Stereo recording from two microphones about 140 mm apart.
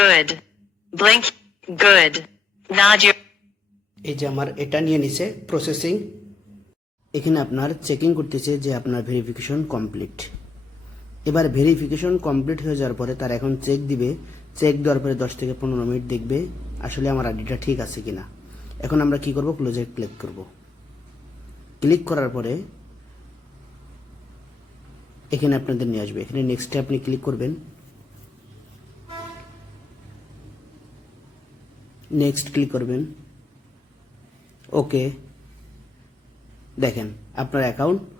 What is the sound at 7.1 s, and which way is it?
A man's voice, 25° left (ahead or behind).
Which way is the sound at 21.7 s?
20° left (ahead or behind).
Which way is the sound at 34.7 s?
20° left (ahead or behind).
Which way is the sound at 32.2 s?
20° left (ahead or behind).